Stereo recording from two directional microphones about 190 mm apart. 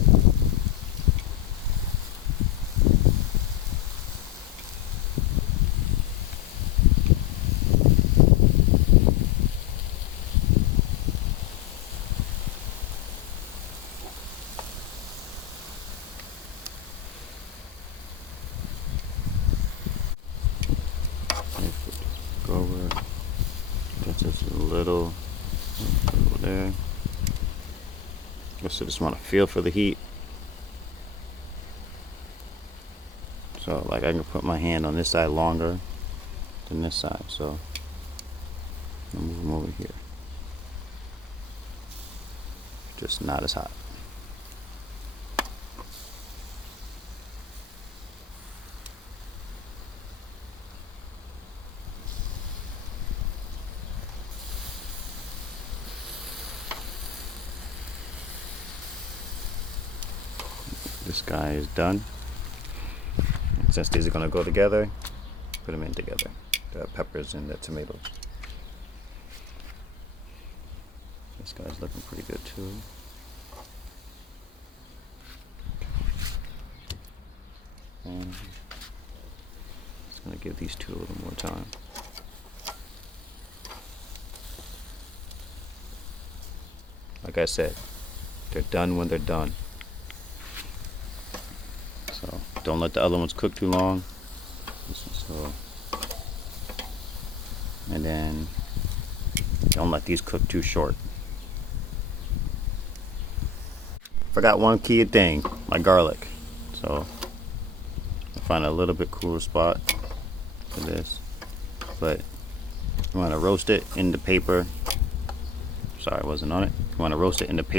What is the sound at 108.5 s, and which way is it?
Speech, 5° right (ahead or behind).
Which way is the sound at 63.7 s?
10° right (ahead or behind).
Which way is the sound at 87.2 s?
Centre (ahead or behind).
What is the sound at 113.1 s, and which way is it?
Speech, 15° right (ahead or behind).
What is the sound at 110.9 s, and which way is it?
Speech, 15° right (ahead or behind).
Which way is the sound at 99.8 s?
10° right (ahead or behind).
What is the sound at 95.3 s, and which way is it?
Stir, 25° right (ahead or behind).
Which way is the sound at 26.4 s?
10° right (ahead or behind).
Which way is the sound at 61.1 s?
5° right (ahead or behind).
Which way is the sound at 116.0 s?
5° right (ahead or behind).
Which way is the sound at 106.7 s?
10° right (ahead or behind).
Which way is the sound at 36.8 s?
25° right (ahead or behind).